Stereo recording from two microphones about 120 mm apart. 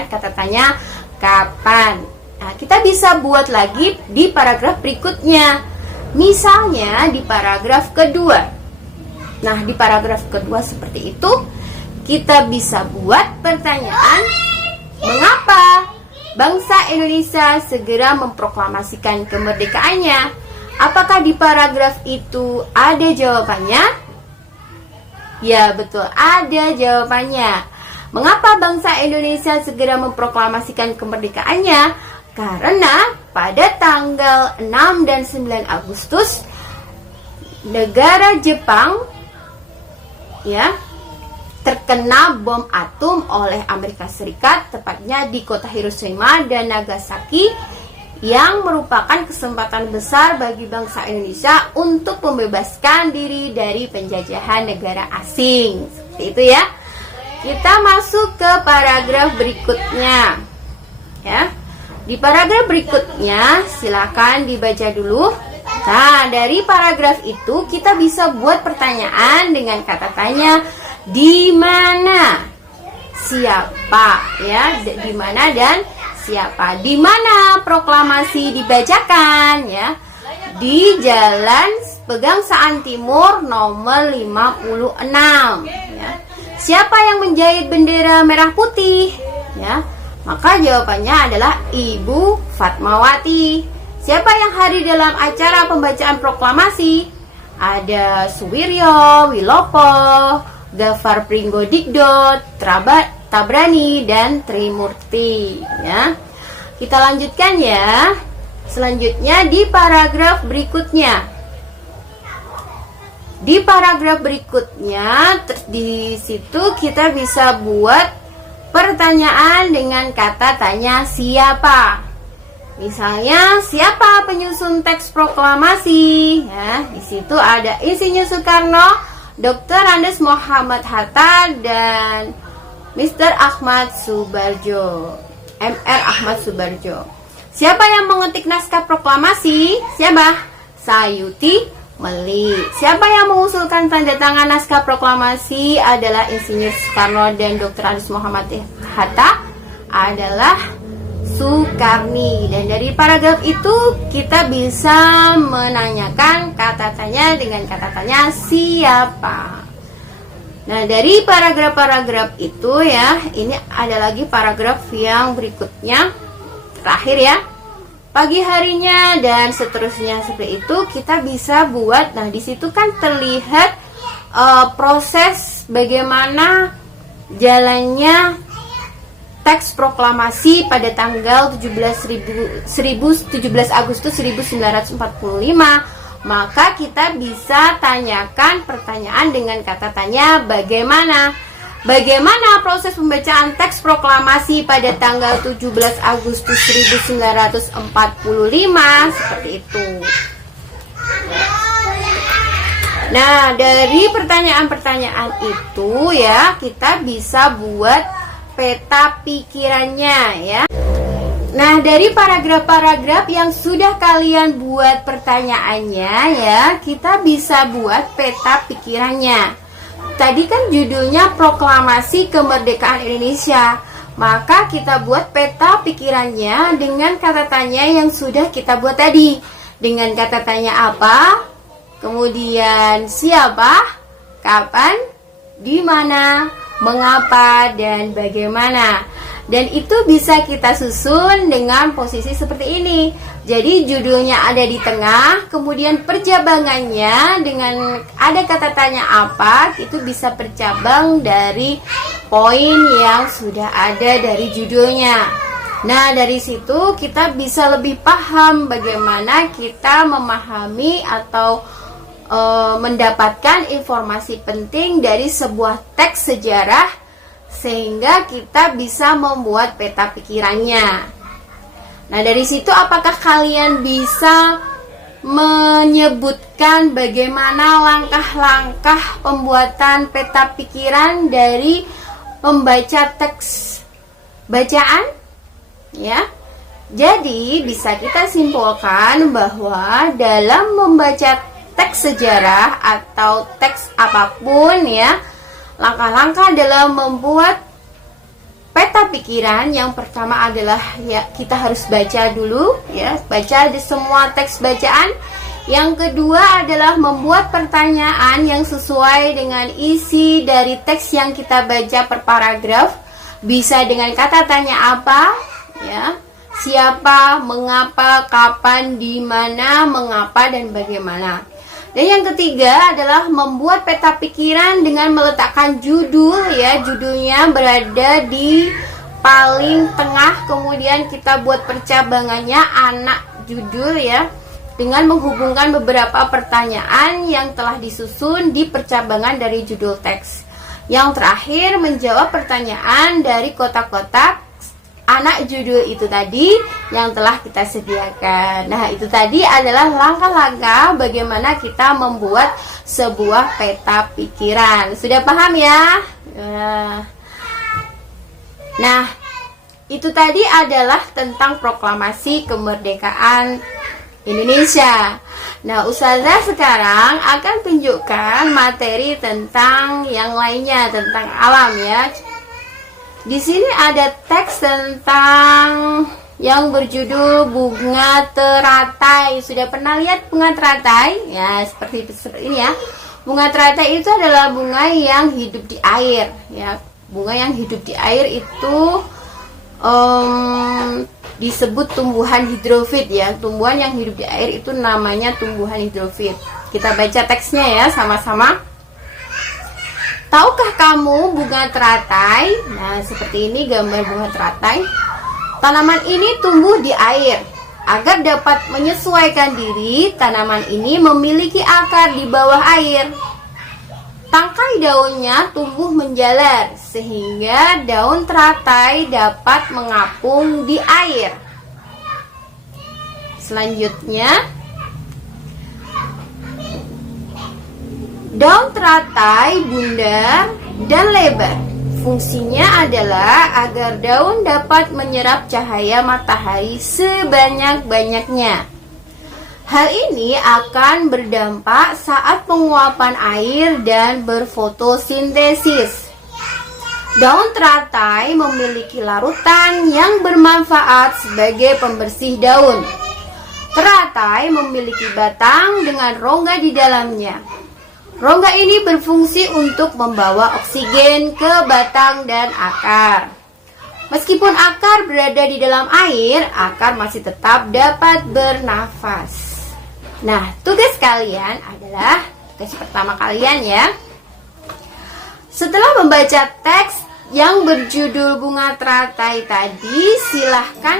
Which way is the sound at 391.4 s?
25° left (ahead or behind).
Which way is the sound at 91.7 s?
20° left (ahead or behind).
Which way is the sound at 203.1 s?
20° left (ahead or behind).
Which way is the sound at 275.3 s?
25° left (ahead or behind).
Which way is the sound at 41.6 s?
20° left (ahead or behind).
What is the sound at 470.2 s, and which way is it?
A woman's voice, 25° left (ahead or behind).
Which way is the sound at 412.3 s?
25° left (ahead or behind).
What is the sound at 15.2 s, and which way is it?
A woman's voice, 20° left (ahead or behind).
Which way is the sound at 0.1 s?
20° left (ahead or behind).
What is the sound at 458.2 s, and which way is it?
A woman's voice, 25° left (ahead or behind).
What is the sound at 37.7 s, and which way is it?
A woman's voice, 20° left (ahead or behind).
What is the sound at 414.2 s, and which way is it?
A woman's voice, 25° left (ahead or behind).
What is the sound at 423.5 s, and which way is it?
A woman's voice, 25° left (ahead or behind).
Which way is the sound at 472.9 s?
25° left (ahead or behind).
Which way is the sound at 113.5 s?
20° left (ahead or behind).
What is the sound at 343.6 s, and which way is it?
A woman's voice, 25° left (ahead or behind).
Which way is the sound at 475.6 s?
25° left (ahead or behind).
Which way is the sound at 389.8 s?
25° left (ahead or behind).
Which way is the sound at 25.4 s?
15° left (ahead or behind).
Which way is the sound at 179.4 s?
20° left (ahead or behind).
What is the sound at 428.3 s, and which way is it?
A woman's voice, 20° left (ahead or behind).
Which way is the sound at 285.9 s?
25° left (ahead or behind).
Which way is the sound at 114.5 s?
20° left (ahead or behind).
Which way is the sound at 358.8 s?
25° left (ahead or behind).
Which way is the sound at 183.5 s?
20° left (ahead or behind).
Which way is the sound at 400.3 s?
20° left (ahead or behind).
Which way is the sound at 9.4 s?
20° left (ahead or behind).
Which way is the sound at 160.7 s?
20° left (ahead or behind).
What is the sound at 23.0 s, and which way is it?
A woman's voice, 20° left (ahead or behind).